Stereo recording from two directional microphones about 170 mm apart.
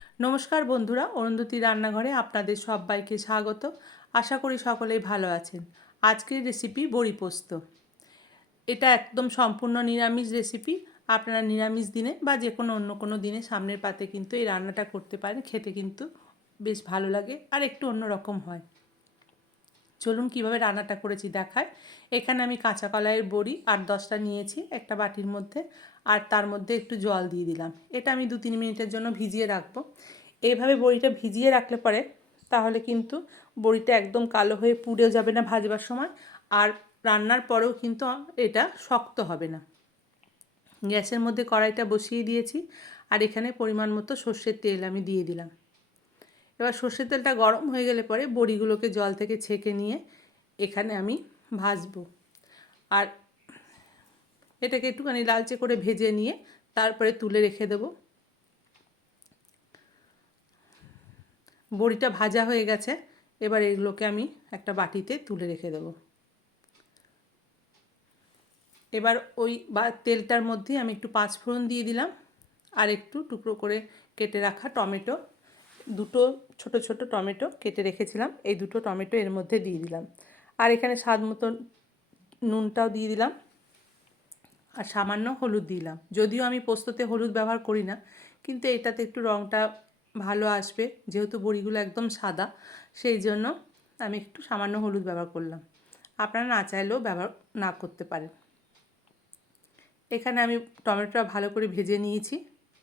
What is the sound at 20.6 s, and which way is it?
Speech, 25° left (ahead or behind).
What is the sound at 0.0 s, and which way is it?
Speech, 20° left (ahead or behind).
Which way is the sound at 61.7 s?
20° left (ahead or behind).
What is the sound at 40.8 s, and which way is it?
Speech, 20° left (ahead or behind).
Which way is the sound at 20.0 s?
20° left (ahead or behind).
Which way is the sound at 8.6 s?
25° left (ahead or behind).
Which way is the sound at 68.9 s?
20° left (ahead or behind).